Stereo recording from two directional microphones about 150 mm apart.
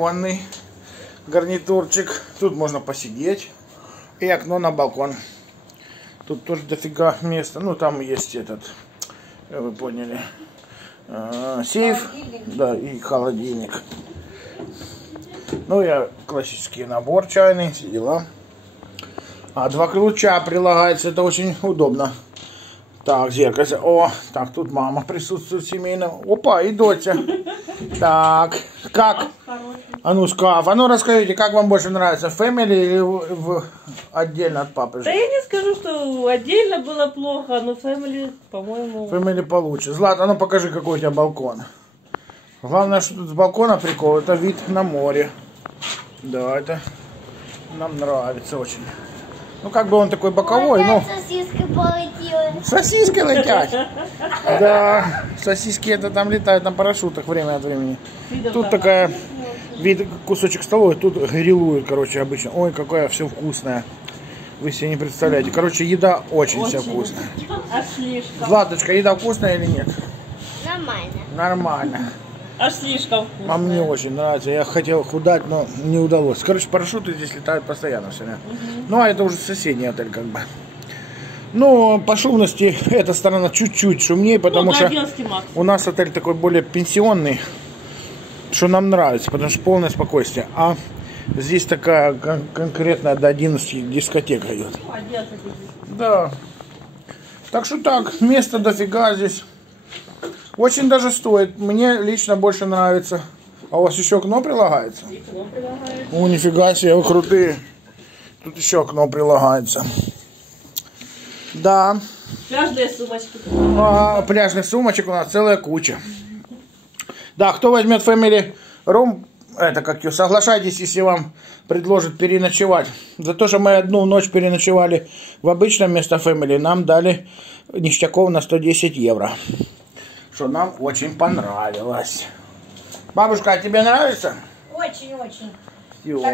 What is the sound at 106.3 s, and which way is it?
Speech, 65° right (ahead or behind).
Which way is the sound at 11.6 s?
30° right (ahead or behind).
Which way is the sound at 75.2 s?
60° right (ahead or behind).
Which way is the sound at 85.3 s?
15° right (ahead or behind).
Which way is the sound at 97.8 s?
40° right (ahead or behind).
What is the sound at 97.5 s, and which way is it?
Speech, 25° right (ahead or behind).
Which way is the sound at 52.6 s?
25° right (ahead or behind).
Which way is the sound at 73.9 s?
35° right (ahead or behind).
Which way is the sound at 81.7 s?
60° right (ahead or behind).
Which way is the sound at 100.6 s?
25° right (ahead or behind).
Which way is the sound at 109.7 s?
40° right (ahead or behind).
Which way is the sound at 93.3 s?
40° right (ahead or behind).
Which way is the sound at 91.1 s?
25° right (ahead or behind).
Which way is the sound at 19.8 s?
20° right (ahead or behind).